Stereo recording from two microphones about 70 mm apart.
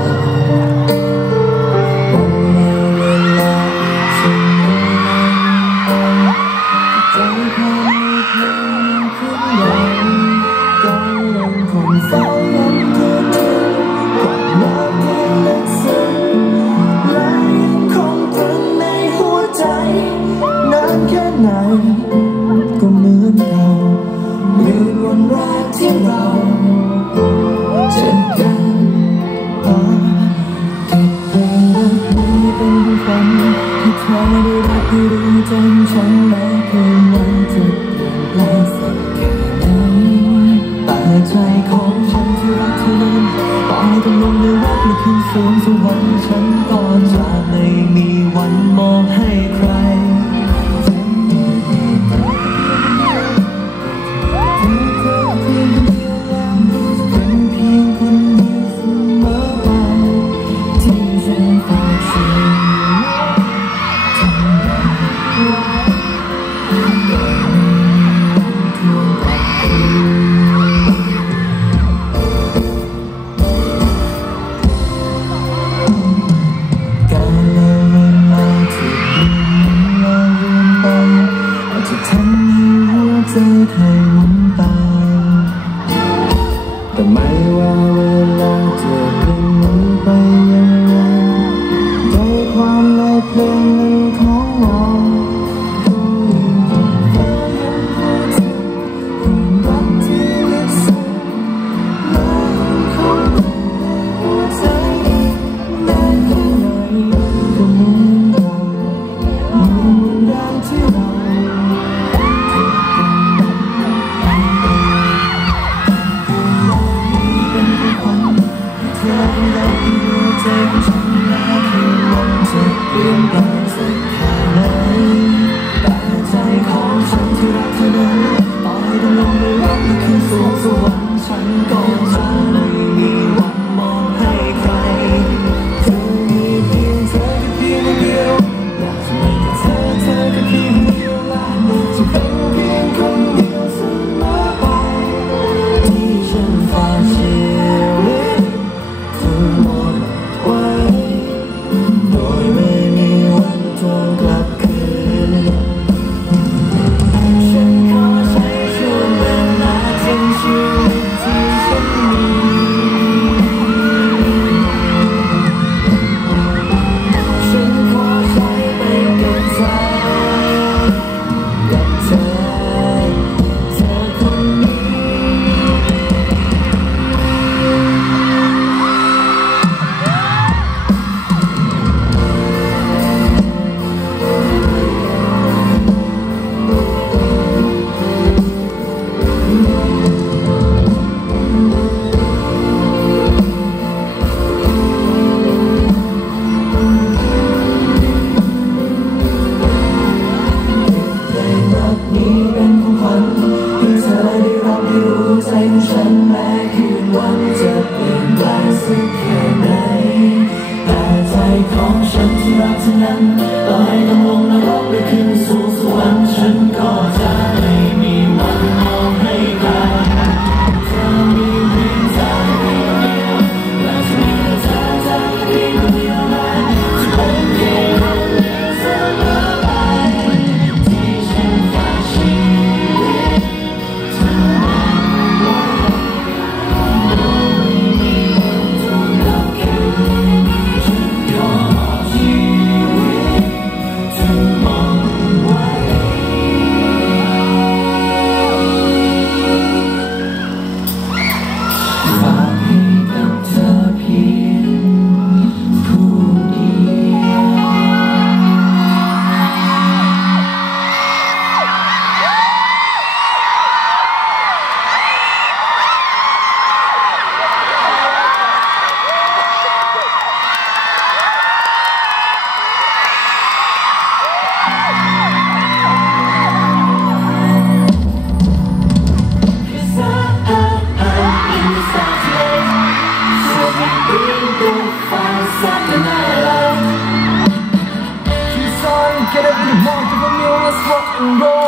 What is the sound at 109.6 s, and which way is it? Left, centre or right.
Music, left.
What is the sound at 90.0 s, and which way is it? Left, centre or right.
Music, left.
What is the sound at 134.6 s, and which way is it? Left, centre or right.
Music, left.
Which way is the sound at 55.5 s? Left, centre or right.
Left.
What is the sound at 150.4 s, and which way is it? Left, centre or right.
Music, left.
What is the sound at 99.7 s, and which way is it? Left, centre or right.
Music, left.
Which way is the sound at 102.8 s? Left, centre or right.
Left.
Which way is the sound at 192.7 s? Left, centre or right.
Left.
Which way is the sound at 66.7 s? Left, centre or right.
Left.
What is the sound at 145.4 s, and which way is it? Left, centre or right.
Music, left.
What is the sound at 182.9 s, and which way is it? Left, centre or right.
Music, left.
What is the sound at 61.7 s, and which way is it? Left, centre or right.
Music, left.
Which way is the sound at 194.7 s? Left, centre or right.
Left.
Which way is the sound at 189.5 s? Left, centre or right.
Left.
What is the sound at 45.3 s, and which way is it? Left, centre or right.
Music, left.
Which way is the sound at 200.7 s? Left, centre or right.
Left.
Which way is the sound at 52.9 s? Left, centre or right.
Right.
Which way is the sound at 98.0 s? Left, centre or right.
Left.